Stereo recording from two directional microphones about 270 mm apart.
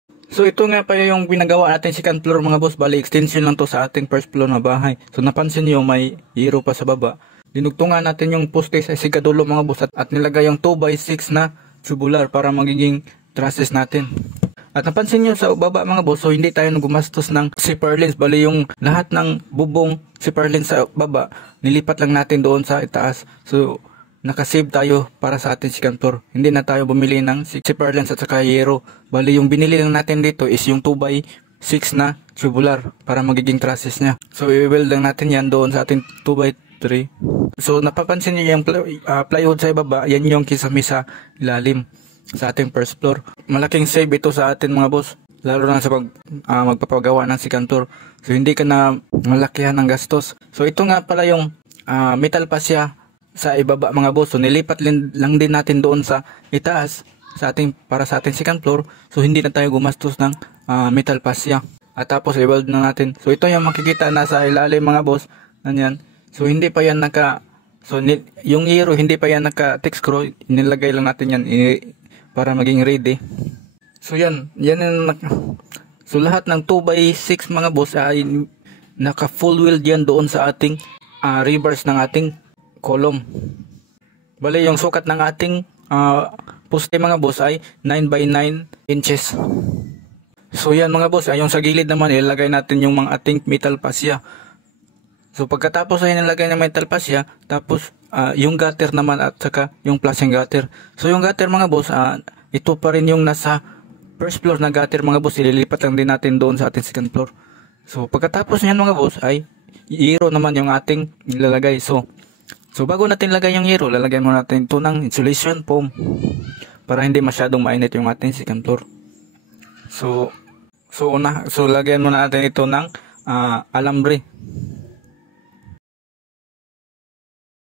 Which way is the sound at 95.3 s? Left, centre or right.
Right.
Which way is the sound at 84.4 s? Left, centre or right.
Right.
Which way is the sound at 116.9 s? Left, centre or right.
Right.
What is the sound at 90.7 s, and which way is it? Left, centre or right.
Speech, right.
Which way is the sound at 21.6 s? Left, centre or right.
Right.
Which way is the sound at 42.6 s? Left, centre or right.
Right.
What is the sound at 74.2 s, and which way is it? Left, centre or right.
Speech, right.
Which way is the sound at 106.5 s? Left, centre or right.
Right.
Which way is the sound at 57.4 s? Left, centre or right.
Right.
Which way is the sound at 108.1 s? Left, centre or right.
Right.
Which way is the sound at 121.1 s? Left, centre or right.
Right.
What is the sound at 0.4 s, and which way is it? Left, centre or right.
Speech, right.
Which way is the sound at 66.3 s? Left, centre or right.
Right.